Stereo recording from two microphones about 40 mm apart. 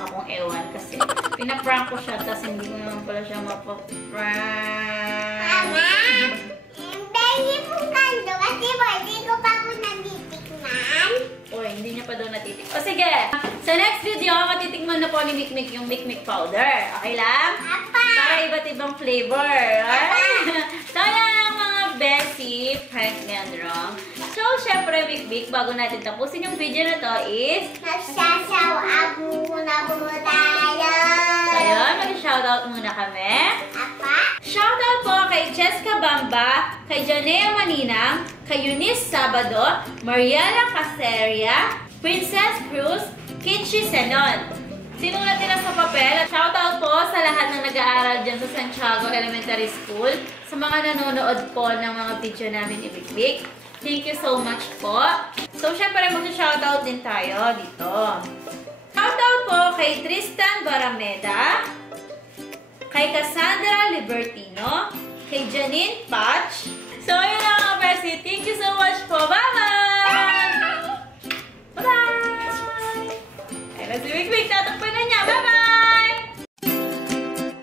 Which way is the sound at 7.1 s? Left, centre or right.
Centre.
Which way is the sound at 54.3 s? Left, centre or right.
Centre.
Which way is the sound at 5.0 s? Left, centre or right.
Centre.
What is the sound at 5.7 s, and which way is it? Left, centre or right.
Child singing, centre.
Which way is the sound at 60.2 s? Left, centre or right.
Centre.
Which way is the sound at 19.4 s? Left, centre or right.
Left.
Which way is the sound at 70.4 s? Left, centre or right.
Centre.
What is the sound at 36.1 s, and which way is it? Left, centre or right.
A woman's voice, centre.